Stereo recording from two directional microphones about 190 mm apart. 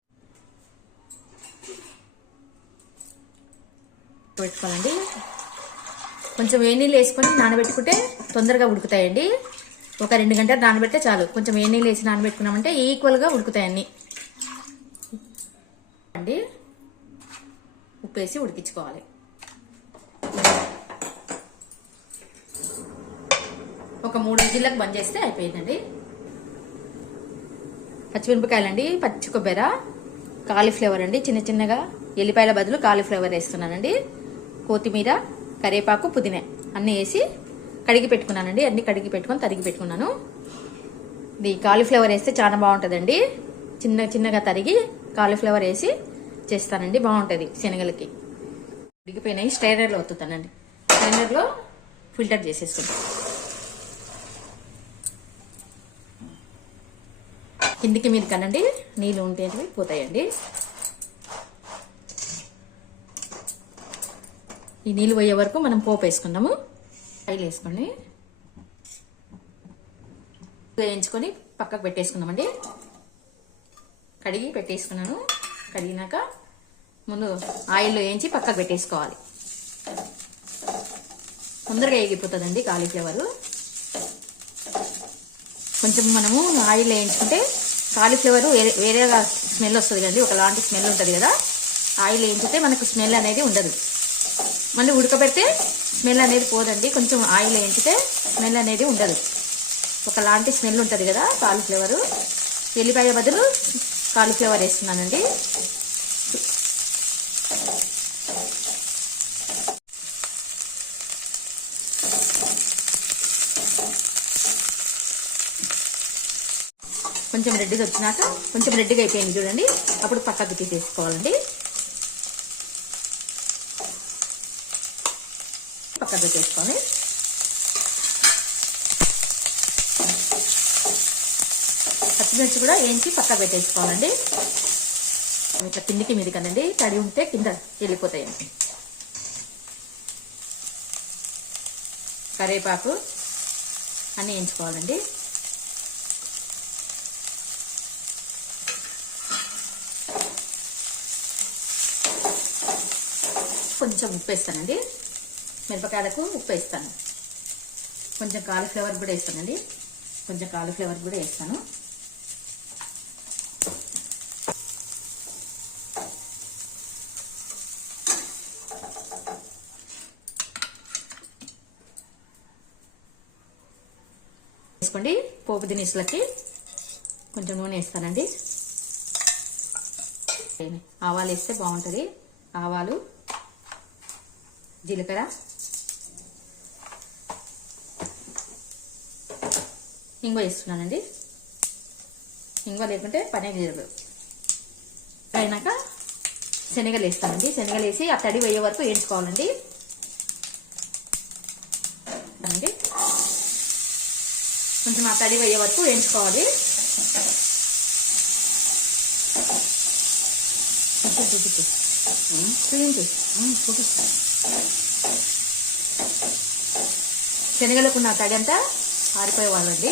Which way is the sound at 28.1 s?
Centre (ahead or behind).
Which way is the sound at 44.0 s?
Centre (ahead or behind).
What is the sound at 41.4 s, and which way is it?
A woman's voice, centre (ahead or behind).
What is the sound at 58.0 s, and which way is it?
Speech, 60° left (ahead or behind).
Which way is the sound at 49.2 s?
45° left (ahead or behind).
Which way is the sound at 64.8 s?
55° left (ahead or behind).